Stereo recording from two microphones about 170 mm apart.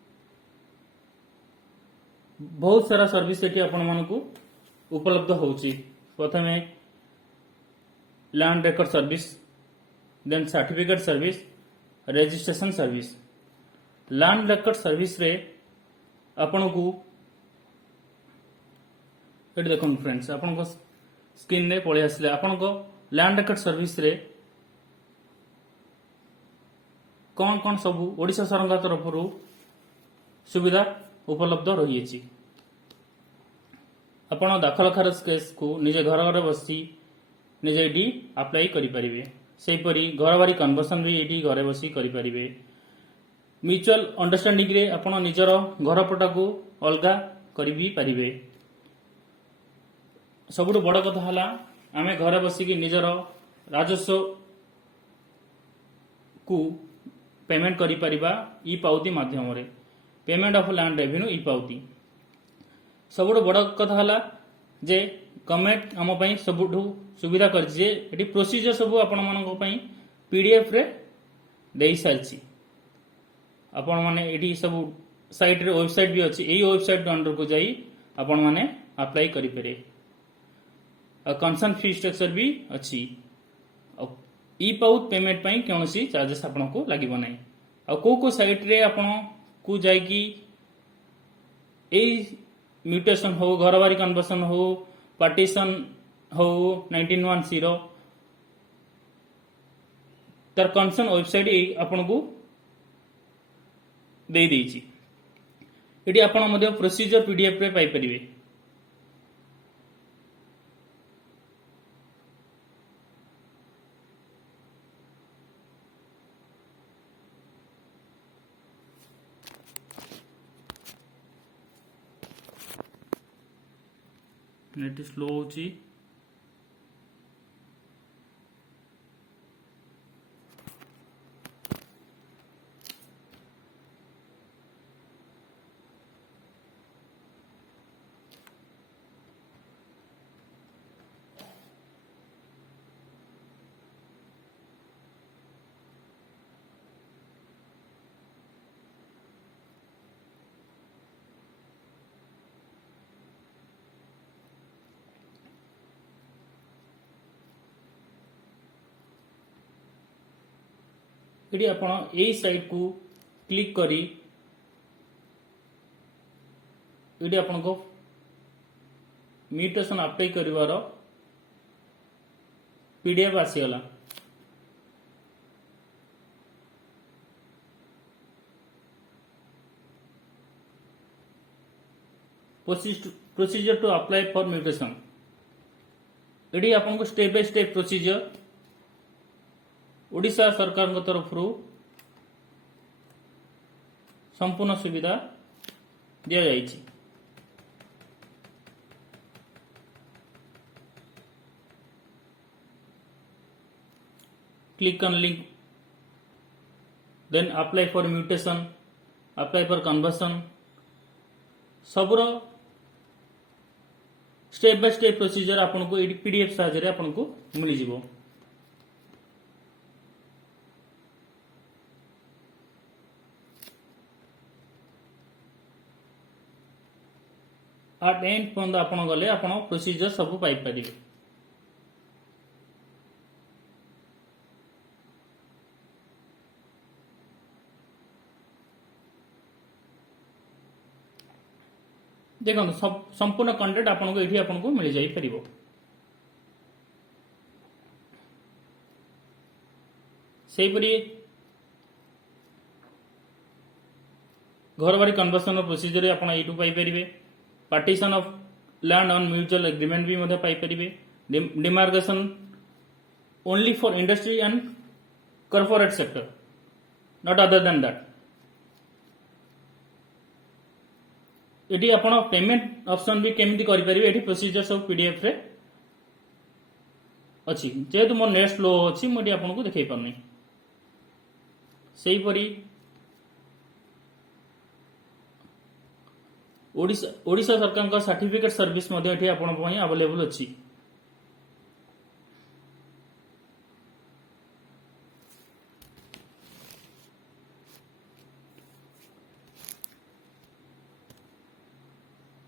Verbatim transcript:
बहुत सारा service eighty आपण मानकू उपलब्ध होउची। प्रथमे land record service, then certificate service, registration service. Land record service रे आपण को एटी देखो फ्रेंड्स, आपण को स्क्रीन रे पळे आसले आपण को लैंड रेकॉर्ड सर्विस रे कौन कौन सब ओडिशा सरकार तरफ सुविधा उपलब्ध रही। आपण दाखल खारज केस को निजे घर घर बसी निजे एटी अप्लाई करि परिबे। सेहीपरि घर बारी कन्वर्सन भी एटी घरे बसी करि परिबे। म्यूचुअल अंडरस्टैंडिंग रे आपण निजर घर पटा को अलगा करि भी परिबे। सबुठ बड़ कथा हला आमे घरे बसी निजर राजस्व को पेमेंट करि परिबा ई पाउती माध्यम रे। पेमेंट ऑफ लैंड रेवेन्यू ई पाउती। सबुठ बड़ कथा हला जे गवर्नमेंट आम पई सबुठ सुविधा करछि जे एटी प्रोसीजर सब आपण मानको पई पीडीएफ रे देई सारछि। आपण माने एटी सब साइट रे वेबसाइट भी अछि। एई वेबसाइट अंडर को जाई आपण माने अप्लाई करि परे। अ कंसर्न फी स्ट्रक्चर भी अछि। ई पाउत पेमेंट पई कोनोसी चार्जेस आपण को लागिबो नै। आ को को साइट रे आपण को जाई कि एई म्यूटेशन हो, घरबारी कन्वर्सन हो, पार्टीशन हो नाइंटीन टेन तर कंसर्न वेबसाइट आपण को दे देछि। एटी आपण मध्ये प्रोसीजर पीडीएफ रे पाई परिबे। नेट स्लो होची। यदि आपण एई साइट को क्लिक करी ये आपन को mutation apply करिवार PDF आसीगला। Procedure to apply for mutation ये आपन को step by step procedure Odisha सरकार तरफ संपूर्ण सुविधा दिया जाइछि। Click on link, then apply for mutation, apply for conversion, सबरो step by step procedure आपन को पीडीएफ साहाय्य आपन को मिल जिवो। आट एंड पॉइंट आपन गले आपन प्रोसीजर सब पाई परिबे। देखो संपूर्ण कंटेंट आपन को एठी आपन को मिल जाई परिबो। सेही परी घर बारी कन्वर्सन प्रोसीजर आपन एटू पाई परिबे। Partition of land on mutual agreement भी मध्य पाई परिबे। Demarcation only for industry and corporate sector, not other than that. Eighty आपण पेमेंट ऑप्शन भी केमिति करि परिबे एटी प्रोसीजर सब पीडीएफ रे अछि। जेहेतु मोर नेट स्लो अछि मोटी आपन को देखाई परनी। सेही परी ओडिशा ओडिशा सरकार का सर्टिफिकेट सर्विस मध्ये एठी आपन पई अवेलेबल अछि।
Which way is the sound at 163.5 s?
25° right (ahead or behind).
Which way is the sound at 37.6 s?
25° right (ahead or behind).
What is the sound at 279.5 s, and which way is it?
A man's voice, 30° right (ahead or behind).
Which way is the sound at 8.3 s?
30° right (ahead or behind).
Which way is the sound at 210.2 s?
25° right (ahead or behind).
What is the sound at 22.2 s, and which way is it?
A man's voice, 20° right (ahead or behind).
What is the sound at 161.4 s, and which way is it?
Speech, 25° right (ahead or behind).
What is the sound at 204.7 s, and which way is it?
Speech, 30° right (ahead or behind).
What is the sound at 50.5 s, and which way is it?
Speech, 35° right (ahead or behind).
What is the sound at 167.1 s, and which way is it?
A man's voice, 25° right (ahead or behind).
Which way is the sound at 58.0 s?
30° right (ahead or behind).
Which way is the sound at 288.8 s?
25° right (ahead or behind).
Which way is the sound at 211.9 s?
20° right (ahead or behind).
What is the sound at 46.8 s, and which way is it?
Speech, 25° right (ahead or behind).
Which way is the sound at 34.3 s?
25° right (ahead or behind).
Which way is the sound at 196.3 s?
25° right (ahead or behind).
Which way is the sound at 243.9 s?
20° right (ahead or behind).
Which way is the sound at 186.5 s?
25° right (ahead or behind).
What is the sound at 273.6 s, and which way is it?
Speech, 35° right (ahead or behind).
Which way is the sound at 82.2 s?
30° right (ahead or behind).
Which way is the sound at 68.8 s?
35° right (ahead or behind).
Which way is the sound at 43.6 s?
25° right (ahead or behind).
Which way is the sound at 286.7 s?
35° right (ahead or behind).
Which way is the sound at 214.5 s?
25° right (ahead or behind).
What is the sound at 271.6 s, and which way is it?
A man's voice, 30° right (ahead or behind).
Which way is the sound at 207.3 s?
30° right (ahead or behind).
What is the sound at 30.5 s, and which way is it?
A man's voice, 25° right (ahead or behind).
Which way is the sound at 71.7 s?
20° right (ahead or behind).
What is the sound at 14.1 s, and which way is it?
A man's voice, 25° right (ahead or behind).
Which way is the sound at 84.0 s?
30° right (ahead or behind).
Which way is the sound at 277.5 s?
30° right (ahead or behind).